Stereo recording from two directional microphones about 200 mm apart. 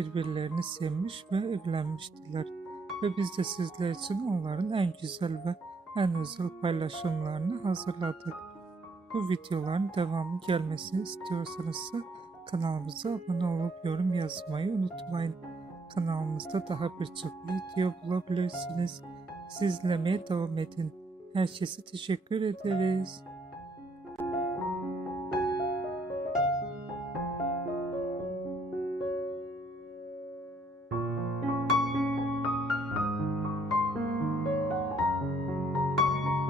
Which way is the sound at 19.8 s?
25° right (ahead or behind).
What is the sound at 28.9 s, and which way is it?
Music, centre (ahead or behind).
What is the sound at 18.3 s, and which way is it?
Speech, 25° right (ahead or behind).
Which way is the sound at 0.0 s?
25° right (ahead or behind).